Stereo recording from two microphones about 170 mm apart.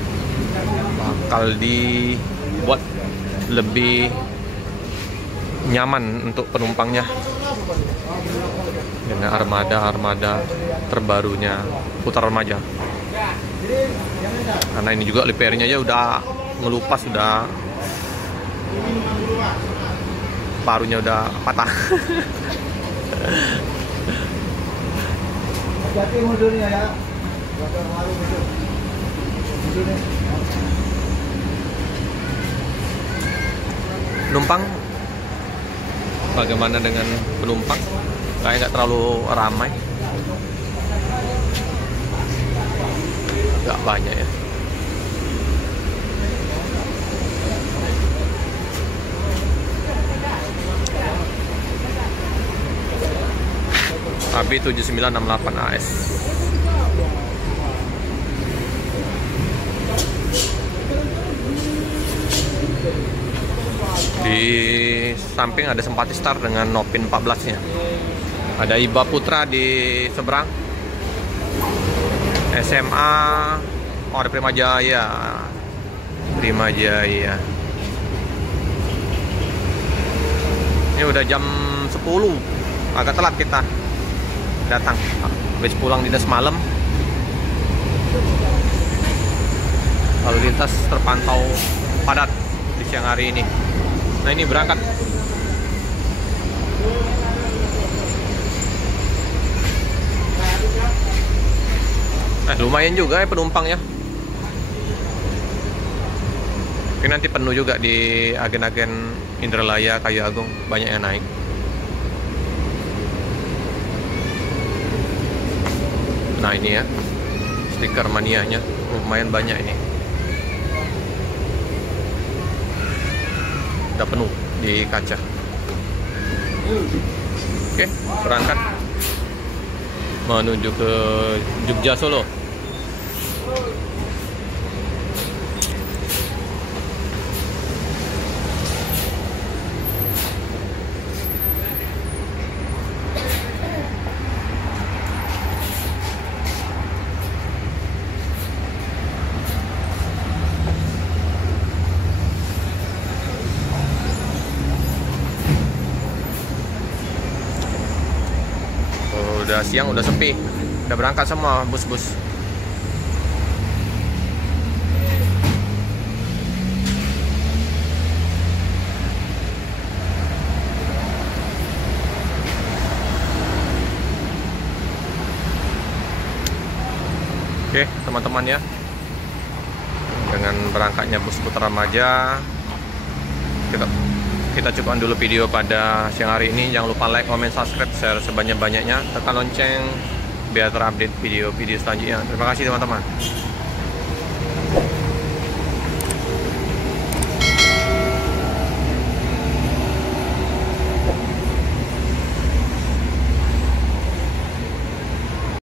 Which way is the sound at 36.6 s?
40° right (ahead or behind).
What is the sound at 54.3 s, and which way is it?
Speech, 15° right (ahead or behind).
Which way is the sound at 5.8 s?
5° right (ahead or behind).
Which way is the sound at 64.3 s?
10° right (ahead or behind).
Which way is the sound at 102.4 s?
10° right (ahead or behind).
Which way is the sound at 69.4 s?
15° right (ahead or behind).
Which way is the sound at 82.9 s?
20° right (ahead or behind).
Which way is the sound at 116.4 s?
20° right (ahead or behind).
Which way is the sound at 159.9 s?
25° right (ahead or behind).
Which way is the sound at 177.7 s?
15° right (ahead or behind).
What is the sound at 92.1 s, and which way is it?
Speech, 5° right (ahead or behind).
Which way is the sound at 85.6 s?
15° right (ahead or behind).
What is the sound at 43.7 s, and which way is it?
Speech, 25° right (ahead or behind).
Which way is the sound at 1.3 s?
25° right (ahead or behind).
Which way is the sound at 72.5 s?
15° right (ahead or behind).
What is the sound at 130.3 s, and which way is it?
Speech, 30° right (ahead or behind).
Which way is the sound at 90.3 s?
15° right (ahead or behind).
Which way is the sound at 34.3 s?
15° right (ahead or behind).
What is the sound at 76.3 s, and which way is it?
Speech, 15° right (ahead or behind).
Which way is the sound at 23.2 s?
25° right (ahead or behind).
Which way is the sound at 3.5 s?
25° right (ahead or behind).